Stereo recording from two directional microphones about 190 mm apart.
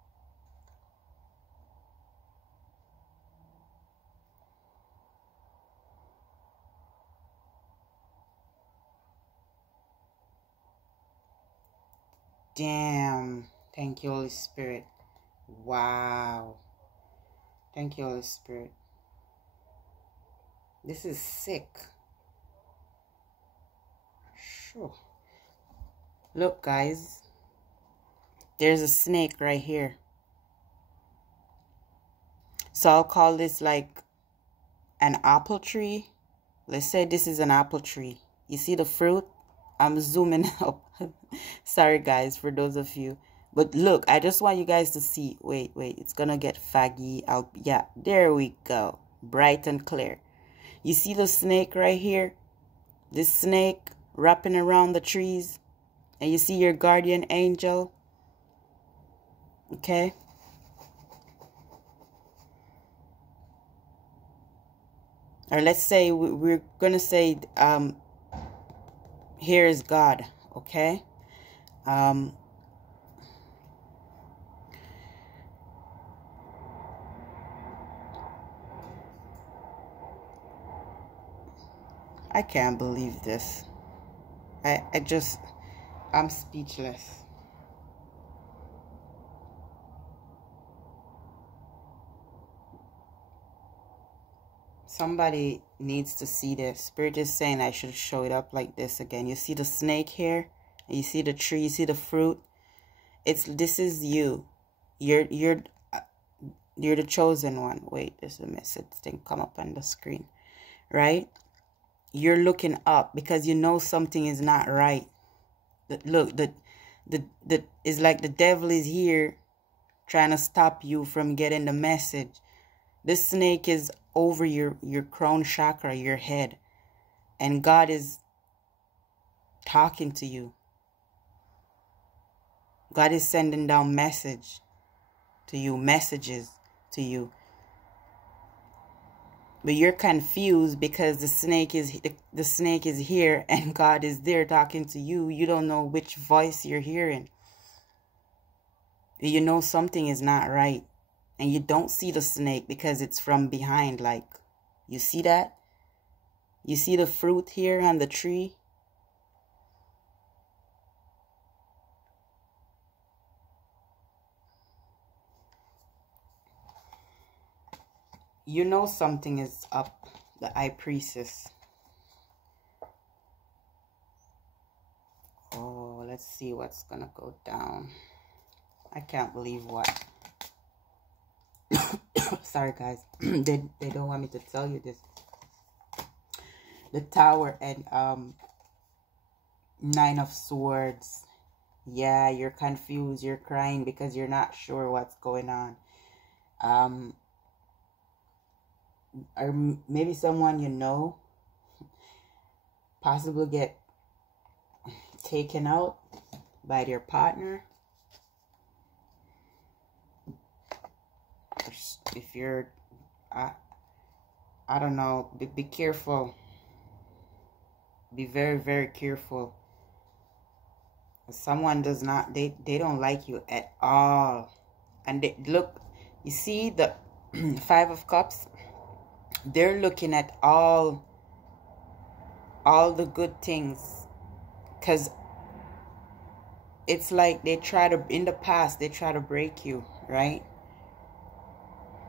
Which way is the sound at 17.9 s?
40° left (ahead or behind).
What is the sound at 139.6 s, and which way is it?
Speech, 45° left (ahead or behind).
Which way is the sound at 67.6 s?
35° left (ahead or behind).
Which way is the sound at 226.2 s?
45° left (ahead or behind).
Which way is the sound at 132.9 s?
45° left (ahead or behind).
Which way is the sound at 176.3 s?
50° left (ahead or behind).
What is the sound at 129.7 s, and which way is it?
Speech, 40° left (ahead or behind).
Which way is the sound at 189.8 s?
55° left (ahead or behind).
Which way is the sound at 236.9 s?
45° left (ahead or behind).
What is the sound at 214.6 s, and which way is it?
Speech, 45° left (ahead or behind).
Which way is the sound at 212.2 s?
50° left (ahead or behind).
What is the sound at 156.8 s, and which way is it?
Speech, 40° left (ahead or behind).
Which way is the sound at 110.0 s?
45° left (ahead or behind).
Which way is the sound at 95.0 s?
50° left (ahead or behind).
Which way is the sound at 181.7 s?
55° left (ahead or behind).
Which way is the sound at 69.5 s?
40° left (ahead or behind).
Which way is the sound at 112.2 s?
45° left (ahead or behind).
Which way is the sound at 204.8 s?
55° left (ahead or behind).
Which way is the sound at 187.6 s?
55° left (ahead or behind).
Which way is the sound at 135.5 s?
40° left (ahead or behind).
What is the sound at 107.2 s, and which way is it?
Speech, 40° left (ahead or behind).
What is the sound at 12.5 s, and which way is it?
Speech, 45° left (ahead or behind).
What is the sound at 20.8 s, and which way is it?
Speech, 40° left (ahead or behind).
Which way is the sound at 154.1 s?
40° left (ahead or behind).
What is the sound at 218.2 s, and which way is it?
Speech, 45° left (ahead or behind).